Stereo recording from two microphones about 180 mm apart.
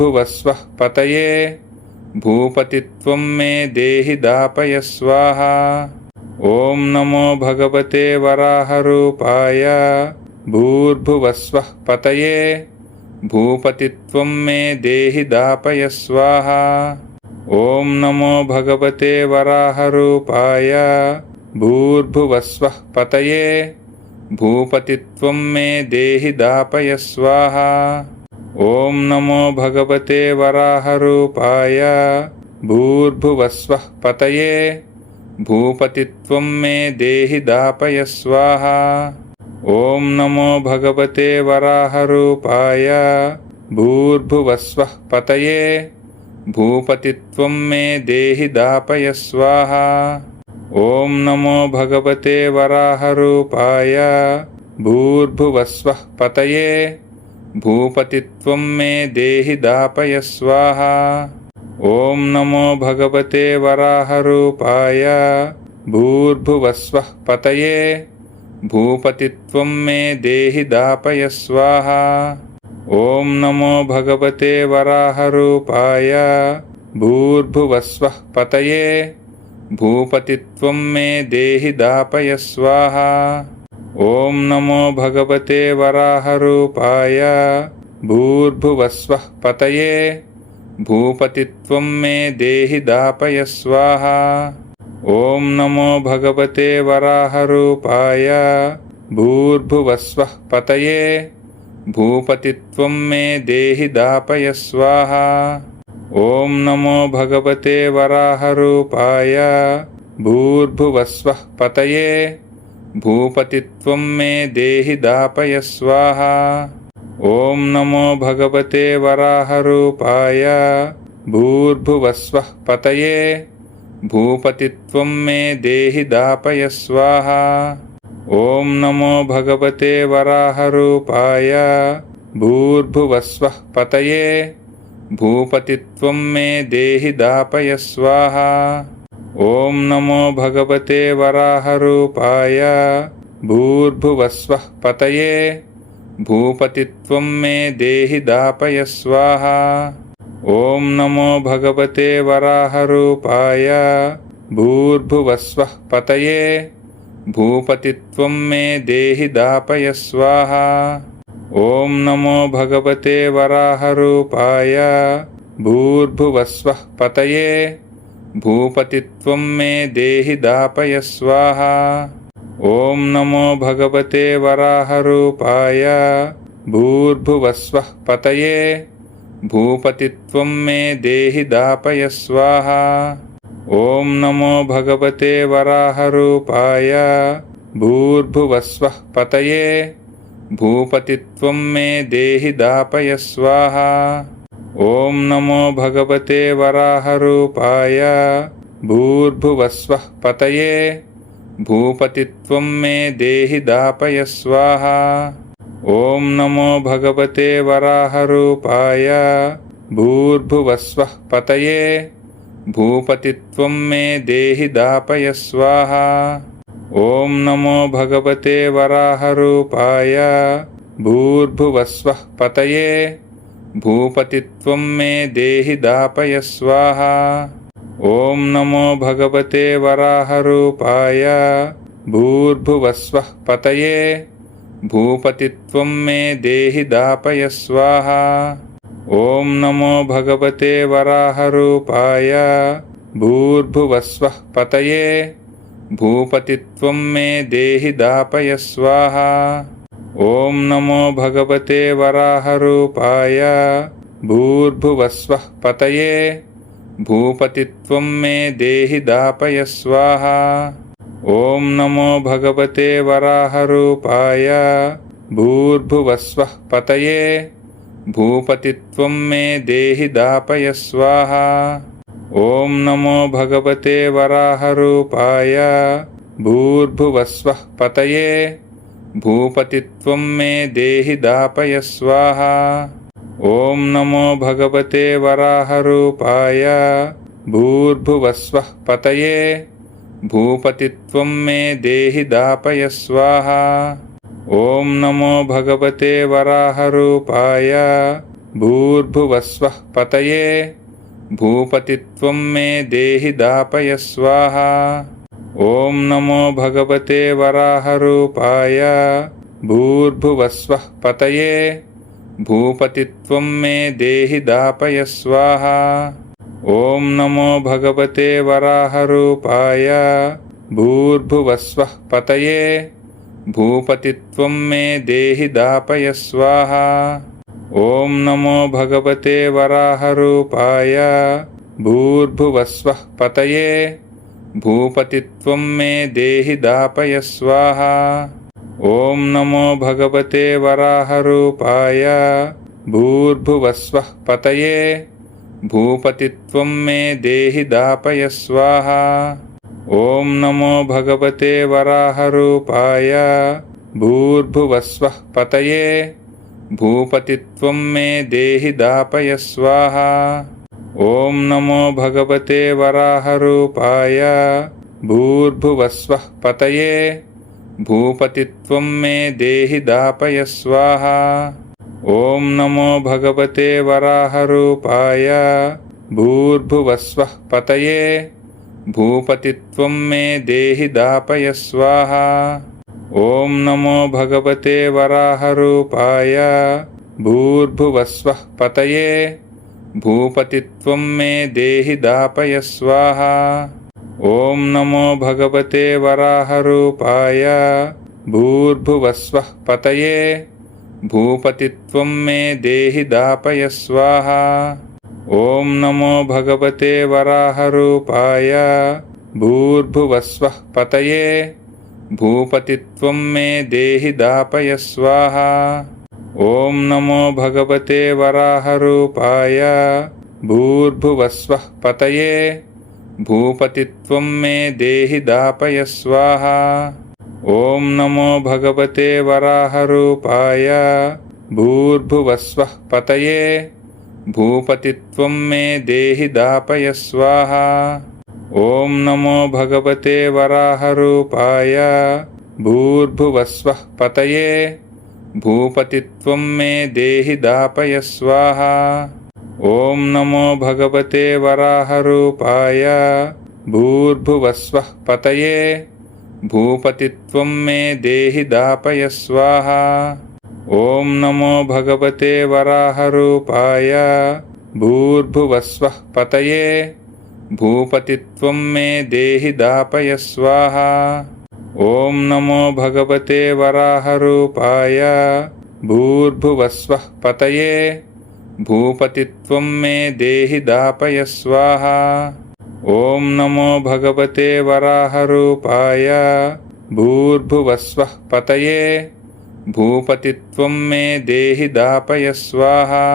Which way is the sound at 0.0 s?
45° left (ahead or behind).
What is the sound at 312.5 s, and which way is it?
Speech, 40° left (ahead or behind).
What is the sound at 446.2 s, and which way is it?
Speech, 35° left (ahead or behind).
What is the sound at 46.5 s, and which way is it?
Speech, 40° left (ahead or behind).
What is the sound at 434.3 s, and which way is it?
Speech, 40° left (ahead or behind).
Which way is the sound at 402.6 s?
40° left (ahead or behind).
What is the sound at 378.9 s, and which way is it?
Speech, 40° left (ahead or behind).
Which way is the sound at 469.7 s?
45° left (ahead or behind).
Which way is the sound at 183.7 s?
40° left (ahead or behind).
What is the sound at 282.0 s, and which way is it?
Mantra, 45° left (ahead or behind).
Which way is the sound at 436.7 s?
40° left (ahead or behind).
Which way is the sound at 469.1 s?
40° left (ahead or behind).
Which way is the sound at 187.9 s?
45° left (ahead or behind).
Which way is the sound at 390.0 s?
40° left (ahead or behind).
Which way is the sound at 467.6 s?
40° left (ahead or behind).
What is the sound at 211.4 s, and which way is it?
Mantra, 45° left (ahead or behind).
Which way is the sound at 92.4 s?
40° left (ahead or behind).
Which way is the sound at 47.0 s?
40° left (ahead or behind).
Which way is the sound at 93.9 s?
45° left (ahead or behind).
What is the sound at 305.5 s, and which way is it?
Mantra, 40° left (ahead or behind).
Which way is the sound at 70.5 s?
45° left (ahead or behind).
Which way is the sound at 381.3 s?
40° left (ahead or behind).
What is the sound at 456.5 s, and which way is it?
Speech, 40° left (ahead or behind).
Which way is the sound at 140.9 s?
40° left (ahead or behind).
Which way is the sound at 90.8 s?
40° left (ahead or behind).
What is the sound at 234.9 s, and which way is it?
Mantra, 40° left (ahead or behind).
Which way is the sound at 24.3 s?
40° left (ahead or behind).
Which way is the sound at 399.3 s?
45° left (ahead or behind).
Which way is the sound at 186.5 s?
45° left (ahead or behind).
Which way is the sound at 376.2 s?
45° left (ahead or behind).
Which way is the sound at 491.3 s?
40° left (ahead or behind).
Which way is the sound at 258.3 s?
40° left (ahead or behind).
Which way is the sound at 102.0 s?
40° left (ahead or behind).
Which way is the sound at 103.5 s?
40° left (ahead or behind).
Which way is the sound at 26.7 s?
40° left (ahead or behind).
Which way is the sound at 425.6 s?
40° left (ahead or behind).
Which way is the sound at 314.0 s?
40° left (ahead or behind).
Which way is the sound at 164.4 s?
45° left (ahead or behind).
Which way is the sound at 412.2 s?
40° left (ahead or behind).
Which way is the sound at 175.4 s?
45° left (ahead or behind).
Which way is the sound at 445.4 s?
40° left (ahead or behind).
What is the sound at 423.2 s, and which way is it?
Speech, 40° left (ahead or behind).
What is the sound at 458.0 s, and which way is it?
Mantra, 40° left (ahead or behind).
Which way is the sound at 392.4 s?
40° left (ahead or behind).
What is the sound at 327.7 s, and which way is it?
Speech, 40° left (ahead or behind).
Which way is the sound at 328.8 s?
45° left (ahead or behind).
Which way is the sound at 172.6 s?
35° left (ahead or behind).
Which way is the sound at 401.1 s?
45° left (ahead or behind).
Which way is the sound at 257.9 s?
35° left (ahead or behind).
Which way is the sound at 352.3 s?
40° left (ahead or behind).